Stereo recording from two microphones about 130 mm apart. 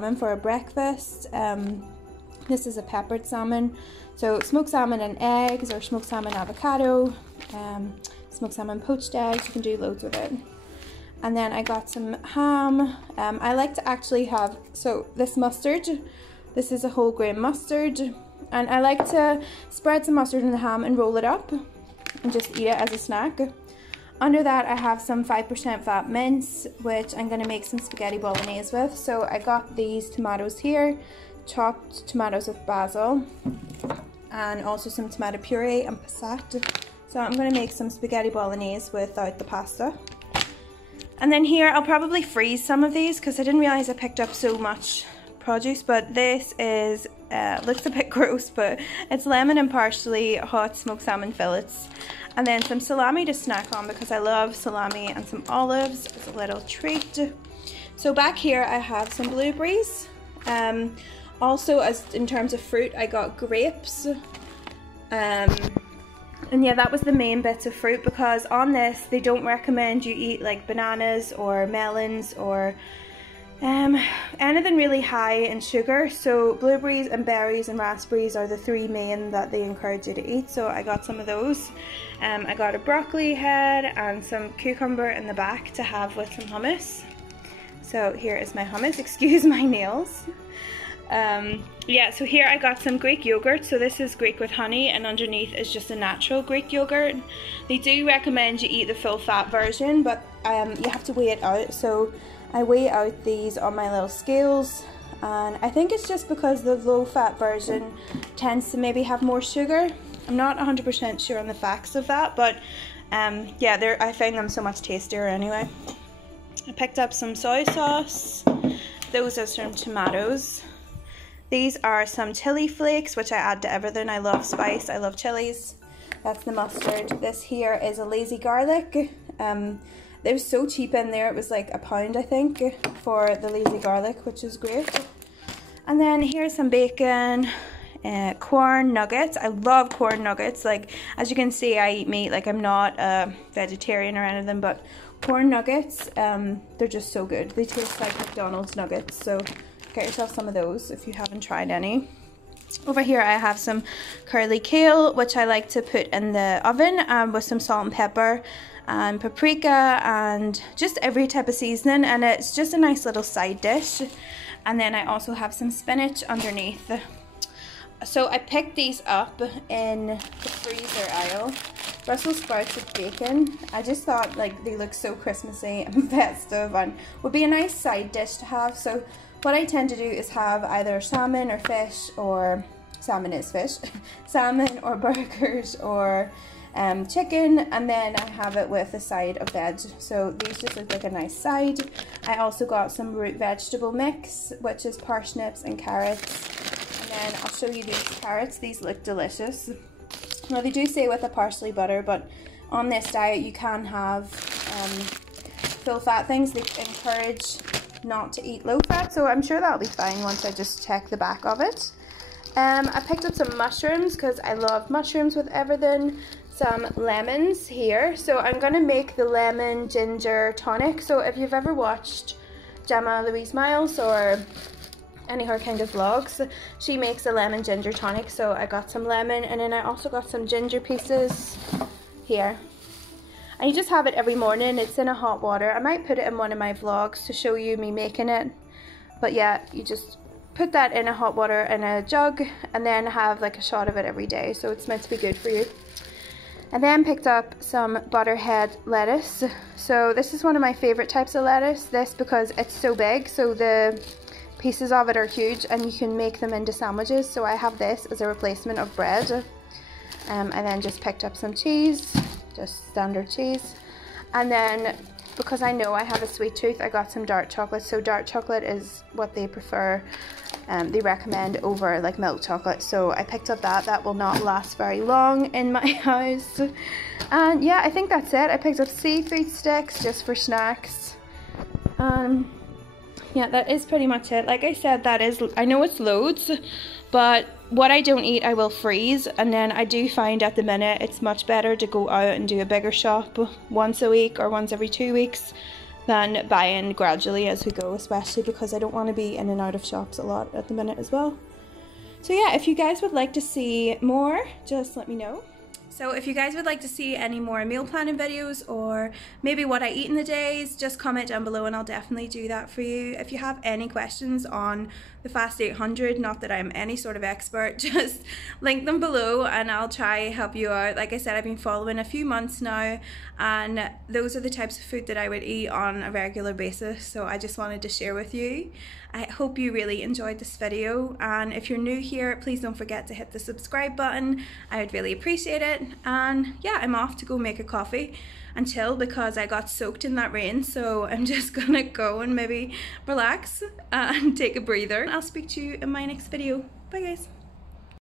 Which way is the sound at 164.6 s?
5° left (ahead or behind).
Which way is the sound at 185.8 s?
40° left (ahead or behind).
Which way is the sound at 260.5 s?
35° right (ahead or behind).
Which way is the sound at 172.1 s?
35° left (ahead or behind).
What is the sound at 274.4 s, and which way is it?
Speech, 45° right (ahead or behind).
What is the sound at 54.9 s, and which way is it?
A woman's voice, 15° right (ahead or behind).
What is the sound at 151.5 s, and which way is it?
Speech, 5° right (ahead or behind).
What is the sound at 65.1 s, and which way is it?
A woman's voice, centre (ahead or behind).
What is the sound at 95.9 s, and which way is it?
Speech, 10° right (ahead or behind).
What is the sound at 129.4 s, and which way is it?
A woman's voice, 35° left (ahead or behind).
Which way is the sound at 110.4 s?
10° right (ahead or behind).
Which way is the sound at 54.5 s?
5° left (ahead or behind).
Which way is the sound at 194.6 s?
35° left (ahead or behind).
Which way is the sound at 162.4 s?
15° right (ahead or behind).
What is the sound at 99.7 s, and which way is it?
A woman's voice, centre (ahead or behind).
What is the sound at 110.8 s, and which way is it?
A woman's voice, 30° right (ahead or behind).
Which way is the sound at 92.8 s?
15° right (ahead or behind).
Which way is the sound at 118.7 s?
25° right (ahead or behind).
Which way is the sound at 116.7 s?
10° right (ahead or behind).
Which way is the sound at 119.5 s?
20° right (ahead or behind).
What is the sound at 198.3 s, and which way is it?
Speech, 35° left (ahead or behind).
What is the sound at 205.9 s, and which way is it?
Speech, 35° left (ahead or behind).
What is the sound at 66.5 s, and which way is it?
A woman's voice, 15° right (ahead or behind).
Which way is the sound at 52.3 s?
10° left (ahead or behind).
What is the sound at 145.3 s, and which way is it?
A woman's voice, 45° left (ahead or behind).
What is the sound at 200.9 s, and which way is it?
Speech, 30° left (ahead or behind).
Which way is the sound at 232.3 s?
30° right (ahead or behind).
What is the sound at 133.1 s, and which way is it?
Speech, 20° left (ahead or behind).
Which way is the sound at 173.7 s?
30° left (ahead or behind).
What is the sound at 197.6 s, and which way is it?
Speech, 45° left (ahead or behind).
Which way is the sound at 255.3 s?
35° right (ahead or behind).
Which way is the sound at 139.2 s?
15° right (ahead or behind).